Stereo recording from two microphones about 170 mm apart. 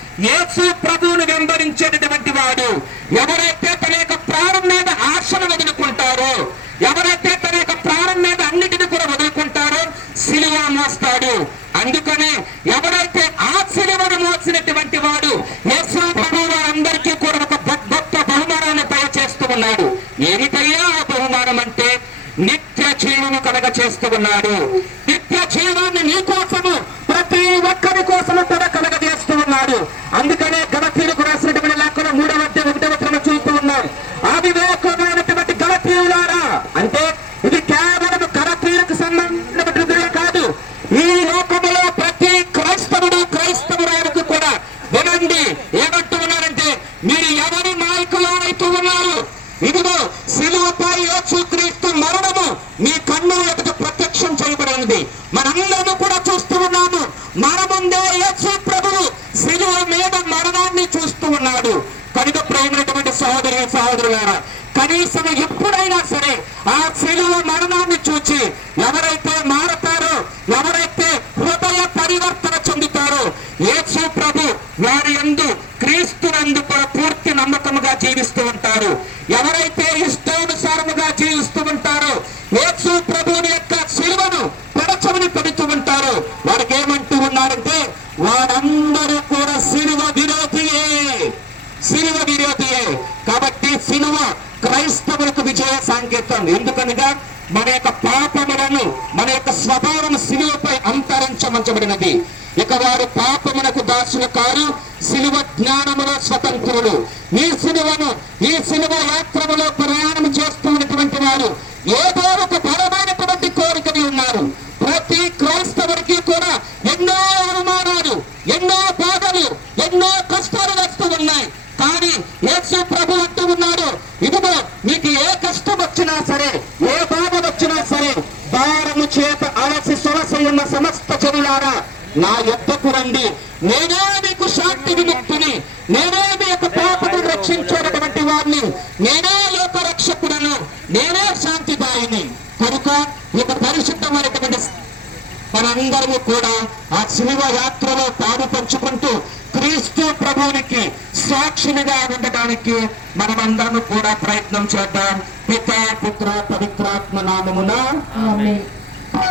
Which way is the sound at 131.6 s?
25° right (ahead or behind).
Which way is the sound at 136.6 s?
35° right (ahead or behind).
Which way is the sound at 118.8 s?
25° right (ahead or behind).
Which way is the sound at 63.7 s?
40° right (ahead or behind).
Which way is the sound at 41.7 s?
35° right (ahead or behind).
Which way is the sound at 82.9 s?
25° right (ahead or behind).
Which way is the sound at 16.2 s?
10° right (ahead or behind).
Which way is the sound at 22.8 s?
10° right (ahead or behind).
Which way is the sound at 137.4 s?
35° right (ahead or behind).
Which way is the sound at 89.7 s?
40° right (ahead or behind).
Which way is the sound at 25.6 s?
35° right (ahead or behind).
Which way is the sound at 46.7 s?
35° right (ahead or behind).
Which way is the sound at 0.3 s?
10° right (ahead or behind).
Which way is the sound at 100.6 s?
30° right (ahead or behind).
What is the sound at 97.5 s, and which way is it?
A man's voice, 40° right (ahead or behind).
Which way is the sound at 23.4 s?
10° right (ahead or behind).